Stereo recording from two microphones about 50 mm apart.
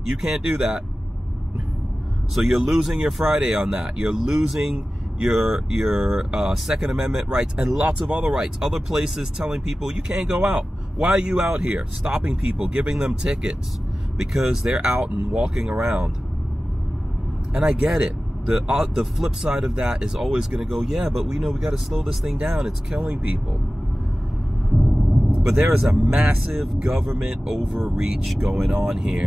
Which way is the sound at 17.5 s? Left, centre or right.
Centre.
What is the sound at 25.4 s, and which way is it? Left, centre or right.
Speech, centre.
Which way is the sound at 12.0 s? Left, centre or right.
Right.